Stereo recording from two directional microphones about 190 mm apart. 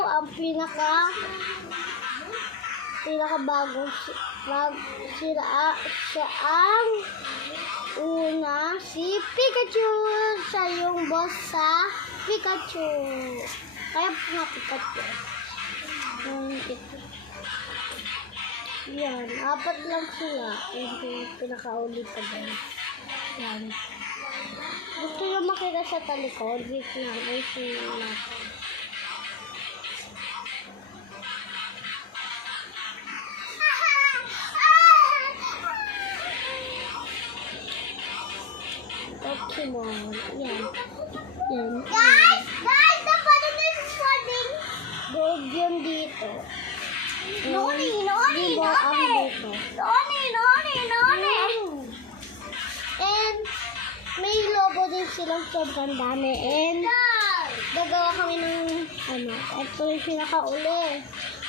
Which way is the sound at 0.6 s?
25° left (ahead or behind).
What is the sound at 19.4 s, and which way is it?
A child's voice, 25° left (ahead or behind).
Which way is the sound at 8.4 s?
25° left (ahead or behind).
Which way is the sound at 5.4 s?
25° left (ahead or behind).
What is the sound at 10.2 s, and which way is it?
A child's voice, 25° left (ahead or behind).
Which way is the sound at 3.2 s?
25° left (ahead or behind).